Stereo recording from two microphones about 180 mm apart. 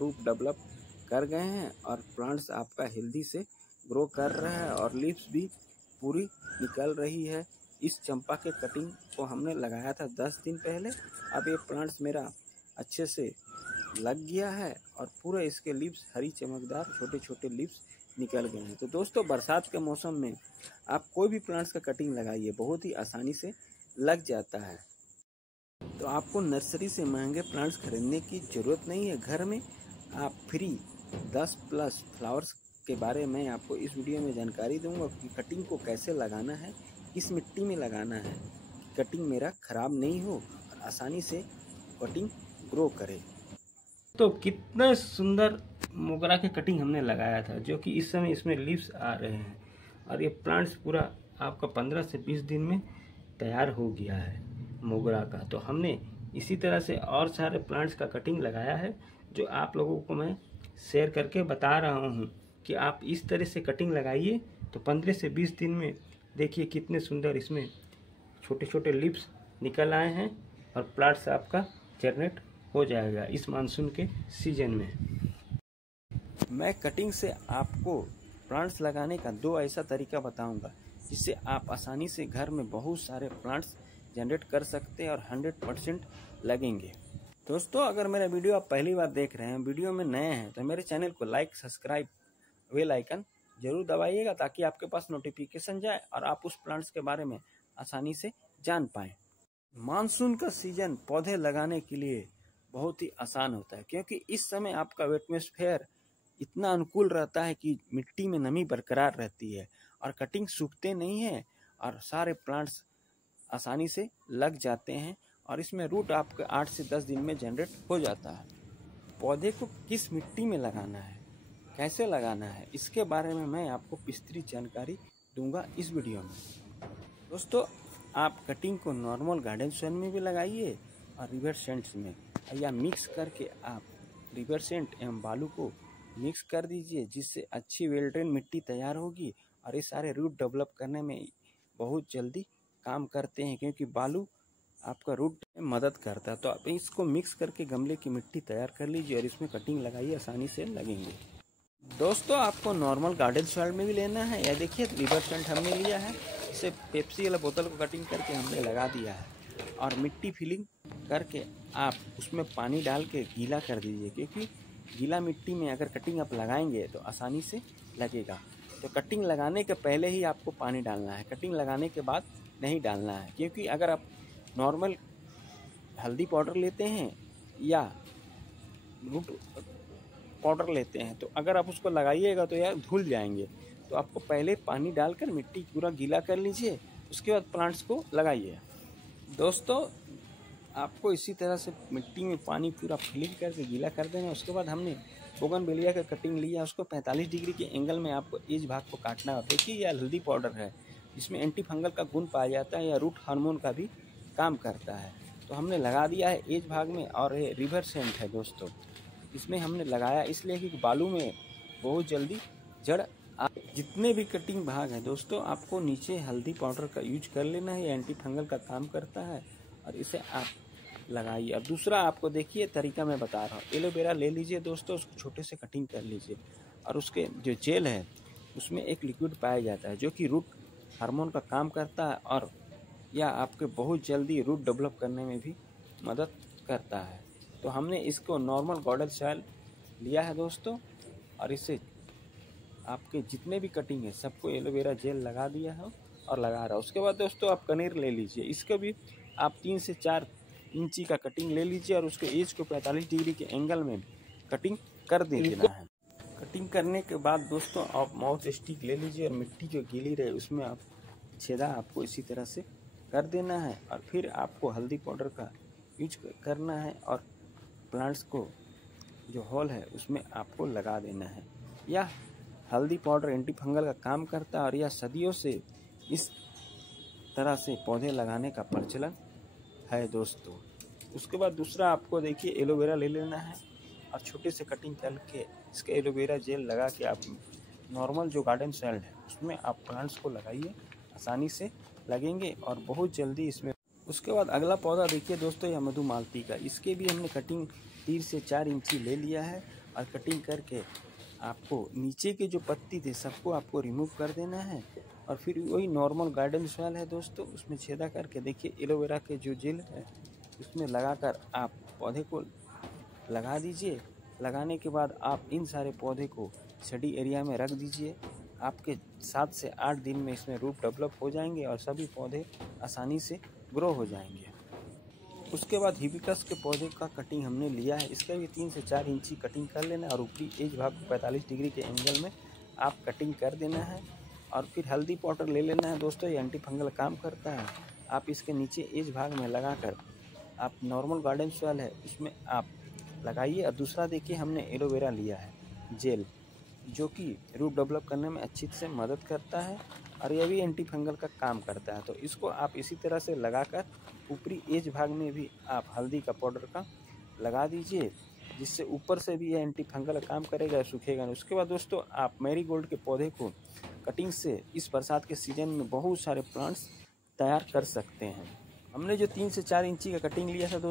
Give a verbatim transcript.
खूब डेवलप कर गए हैं और प्लांट्स आपका हेल्दी से ग्रो कर रहा है और लीव्स भी पूरी निकल रही है। इस चंपा के कटिंग को हमने लगाया था दस दिन पहले। अब ये प्लांट्स मेरा अच्छे से लग गया है और पूरे इसके लीव्स हरी चमकदार छोटे छोटे लीव्स निकल गए हैं। तो दोस्तों, बरसात के मौसम में आप कोई भी प्लांट्स का कटिंग लगाइए, बहुत ही आसानी से लग जाता है। तो आपको नर्सरी से महंगे प्लांट्स खरीदने की ज़रूरत नहीं है। घर में आप फ्री दस प्लस फ्लावर्स के बारे में आपको इस वीडियो में जानकारी दूंगा कि कटिंग को कैसे लगाना है, किस मिट्टी में लगाना है, कटिंग मेरा ख़राब नहीं हो और आसानी से कटिंग ग्रो करे। तो कितना सुंदर मोगरा के कटिंग हमने लगाया था, जो कि इस समय इसमें लीव्स आ रहे हैं और ये प्लांट्स पूरा आपका पंद्रह से बीस दिन में तैयार हो गया है मोगरा का। तो हमने इसी तरह से और सारे प्लांट्स का कटिंग लगाया है, जो आप लोगों को मैं शेयर करके बता रहा हूँ कि आप इस तरह से कटिंग लगाइए तो पंद्रह से बीस दिन में देखिए कितने सुंदर इसमें छोटे छोटे लीव्स निकल आए हैं और प्लांट्स आपका जनरेट हो जाएगा इस मानसून के सीजन में। मैं कटिंग से आपको प्लांट्स लगाने का दो ऐसा तरीका बताऊंगा जिससे आप आसानी से घर में बहुत सारे प्लांट्स जनरेट कर सकते हैं और हंड्रेड परसेंट लगेंगे। दोस्तों, अगर मेरा वीडियो आप पहली बार देख रहे हैं, वीडियो में नए हैं, तो मेरे चैनल को लाइक, सब्सक्राइब, बेल आइकन जरूर दबाइएगा ताकि आपके पास नोटिफिकेशन जाए और आप उस प्लांट्स के बारे में आसानी से जान पाएँ। मानसून का सीजन पौधे लगाने के लिए बहुत ही आसान होता है, क्योंकि इस समय आपका एटमॉस्फेयर इतना अनुकूल रहता है कि मिट्टी में नमी बरकरार रहती है और कटिंग सूखते नहीं है और सारे प्लांट्स आसानी से लग जाते हैं और इसमें रूट आपके आठ से दस दिन में जनरेट हो जाता है। पौधे को किस मिट्टी में लगाना है, कैसे लगाना है, इसके बारे में मैं आपको विस्तृत जानकारी दूंगा इस वीडियो में। दोस्तों, आप कटिंग को नॉर्मल गार्डन सॉइल में भी लगाइए और रिवर सेंट्स में, या मिक्स करके आप रिवर सेंट एवं बालू को मिक्स कर दीजिए, जिससे अच्छी वेल ड्रेन मिट्टी तैयार होगी और ये सारे रूट डेवलप करने में बहुत जल्दी काम करते हैं, क्योंकि बालू आपका रूट में मदद करता है। तो आप इसको मिक्स करके गमले की मिट्टी तैयार कर लीजिए और इसमें कटिंग लगाइए, आसानी से लगेंगे। दोस्तों, आपको नॉर्मल गार्डन सॉइल में भी लेना है, या देखिए रिवर सेंट हमने लिया है, इसे पेप्सी वाला बोतल को कटिंग करके हमने लगा दिया है और मिट्टी फिलिंग करके आप उसमें पानी डाल के गीला कर दीजिए, क्योंकि गीला मिट्टी में अगर कटिंग आप लगाएंगे तो आसानी से लगेगा। तो कटिंग लगाने के पहले ही आपको पानी डालना है, कटिंग लगाने के बाद नहीं डालना है, क्योंकि अगर आप नॉर्मल हल्दी पाउडर लेते हैं या रूट पाउडर लेते हैं तो अगर आप उसको लगाइएगा तो यार धुल जाएंगे। तो आपको पहले पानी डालकर मिट्टी पूरा गीला कर लीजिए, उसके बाद प्लांट्स को लगाइए। दोस्तों, आपको इसी तरह से मिट्टी में पानी पूरा फिल करके गीला कर देना। उसके बाद हमने बोगनवेलिया का कटिंग लिया, उसको पैंतालीस डिग्री के एंगल में आपको इस भाग को काटना है। देखिए यह हल्दी पाउडर है, इसमें एंटी फंगल का गुण पाया जाता है, या रूट हार्मोन का भी काम करता है। तो हमने लगा दिया है एज भाग में, और ये रिवर सेंट है दोस्तों, इसमें हमने लगाया इसलिए कि बालू में बहुत जल्दी जड़ आ। जितने भी कटिंग भाग हैं दोस्तों, आपको नीचे हल्दी पाउडर का यूज कर लेना है, ये एंटी फंगल का काम करता है, और इसे आप लगाइए। और दूसरा आपको देखिए तरीका मैं बता रहा हूँ, एलोवेरा ले लीजिए दोस्तों, उसको छोटे से कटिंग कर लीजिए, और उसके जो जेल है उसमें एक लिक्विड पाया जाता है जो कि रूट हार्मोन का काम करता है, और यह आपके बहुत जल्दी रूट डेवलप करने में भी मदद करता है। तो हमने इसको नॉर्मल गॉडल सॉइल लिया है दोस्तों, और इससे आपके जितने भी कटिंग है सबको एलोवेरा जेल लगा दिया है और लगा रहा है। उसके बाद दोस्तों आप कनेर ले लीजिए, इसको भी आप तीन से चार इंची का कटिंग ले लीजिए, और उसके एज को पैंतालीस डिग्री के एंगल में कटिंग कर देना है। कटिंग करने के बाद दोस्तों आप माउथ स्टिक ले लीजिए, और मिट्टी जो गीली रहे उसमें आप छेदा आपको इसी तरह से कर देना है, और फिर आपको हल्दी पाउडर का यूज करना है, और प्लांट्स को जो होल है उसमें आपको लगा देना है। यह हल्दी पाउडर एंटी फंगल का काम करता है, और यह सदियों से इस तरह से पौधे लगाने का प्रचलन है दोस्तों। उसके बाद दूसरा आपको देखिए एलोवेरा ले लेना है, और छोटे से कटिंग करके इसका एलोवेरा जेल लगा के आप नॉर्मल जो गार्डन सॉइल है उसमें आप प्लांट्स को लगाइए, आसानी से लगेंगे और बहुत जल्दी इसमें। उसके बाद अगला पौधा देखिए दोस्तों, यह मधुमालती का, इसके भी हमने कटिंग तीन से चार इंची ले लिया है, और कटिंग करके आपको नीचे के जो पत्ती थे सबको आपको रिमूव कर देना है, और फिर वही नॉर्मल गार्डन सॉइल है दोस्तों उसमें छेदा करके देखिए एलोवेरा के जो जेल है उसमें लगाकर आप पौधे को लगा दीजिए। लगाने के बाद आप इन सारे पौधे को शेडी एरिया में रख दीजिए। आपके सात से आठ दिन में इसमें रूट डेवलप हो जाएंगे, और सभी पौधे आसानी से ग्रो हो जाएंगे। उसके बाद हिबिस्कस के पौधे का कटिंग हमने लिया है, इसका भी तीन से चार इंची कटिंग कर लेना, और ऊपरी एज भाग को पैंतालीस डिग्री के एंगल में आप कटिंग कर देना है। और फिर हल्दी पाउडर ले लेना है दोस्तों, ये एंटी फंगल काम करता है। आप इसके नीचे एज भाग में लगाकर आप नॉर्मल गार्डन सॉइल है उसमें आप लगाइए। और दूसरा देखिए हमने एलोवेरा लिया है जेल, जो कि रूट डेवलप करने में अच्छी से मदद करता है, और यह भी एंटी फंगल का काम करता है। तो इसको आप इसी तरह से लगाकर ऊपरी एज भाग में भी आप हल्दी का पाउडर का लगा दीजिए, जिससे ऊपर से भी यह एंटी फंगल का काम करेगा, सूखेगा नहीं। उसके बाद दोस्तों आप मैरीगोल्ड के पौधे को कटिंग से इस बरसात के सीजन में बहुत सारे प्लांट्स तैयार कर सकते हैं। हमने जो तीन से चार इंची का कटिंग लिया था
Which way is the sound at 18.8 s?
10° left (ahead or behind).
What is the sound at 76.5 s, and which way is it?
Speech, 15° left (ahead or behind).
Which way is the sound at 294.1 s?
10° left (ahead or behind).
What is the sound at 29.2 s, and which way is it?
Speech, 10° right (ahead or behind).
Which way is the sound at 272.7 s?
10° left (ahead or behind).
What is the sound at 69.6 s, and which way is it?
Speech, 5° right (ahead or behind).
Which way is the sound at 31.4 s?
10° left (ahead or behind).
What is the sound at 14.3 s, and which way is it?
Speech, 5° right (ahead or behind).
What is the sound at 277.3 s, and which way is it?
Speech, 10° left (ahead or behind).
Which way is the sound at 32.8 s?
5° right (ahead or behind).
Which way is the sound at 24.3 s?
5° right (ahead or behind).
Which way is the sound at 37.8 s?
5° right (ahead or behind).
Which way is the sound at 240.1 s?
5° left (ahead or behind).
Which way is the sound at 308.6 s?
5° left (ahead or behind).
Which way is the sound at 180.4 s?
Centre (ahead or behind).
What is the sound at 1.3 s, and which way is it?
Speech, 10° left (ahead or behind).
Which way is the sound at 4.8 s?
10° left (ahead or behind).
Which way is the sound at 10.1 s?
10° left (ahead or behind).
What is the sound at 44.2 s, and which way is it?
Speech, centre (ahead or behind).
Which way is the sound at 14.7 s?
15° left (ahead or behind).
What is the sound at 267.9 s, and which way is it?
Speech, centre (ahead or behind).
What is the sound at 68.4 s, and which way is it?
Speech, 10° right (ahead or behind).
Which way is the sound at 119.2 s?
10° left (ahead or behind).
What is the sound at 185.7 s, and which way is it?
A man's voice, 5° left (ahead or behind).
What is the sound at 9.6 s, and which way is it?
Speech, 10° right (ahead or behind).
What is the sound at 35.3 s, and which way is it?
Speech, 5° right (ahead or behind).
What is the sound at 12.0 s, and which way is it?
Speech, 5° left (ahead or behind).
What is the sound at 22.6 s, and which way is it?
Speech, 10° left (ahead or behind).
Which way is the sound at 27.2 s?
5° right (ahead or behind).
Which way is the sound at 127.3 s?
10° left (ahead or behind).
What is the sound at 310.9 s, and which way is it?
Speech, 5° right (ahead or behind).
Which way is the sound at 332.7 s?
10° left (ahead or behind).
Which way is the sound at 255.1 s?
Centre (ahead or behind).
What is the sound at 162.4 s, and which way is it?
Speech, 5° left (ahead or behind).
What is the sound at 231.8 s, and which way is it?
A man's voice, 5° left (ahead or behind).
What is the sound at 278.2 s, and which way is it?
Speech, 5° left (ahead or behind).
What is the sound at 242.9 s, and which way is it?
A man's voice, 10° left (ahead or behind).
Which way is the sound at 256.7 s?
10° left (ahead or behind).